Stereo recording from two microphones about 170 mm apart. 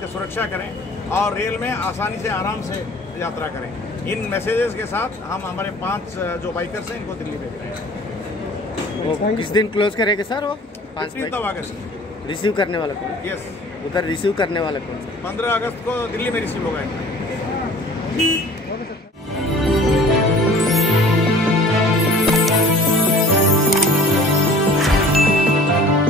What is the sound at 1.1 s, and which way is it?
Speech, 15° left (ahead or behind).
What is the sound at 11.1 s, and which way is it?
Speech, 15° left (ahead or behind).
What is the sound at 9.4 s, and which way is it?
Speech, 30° left (ahead or behind).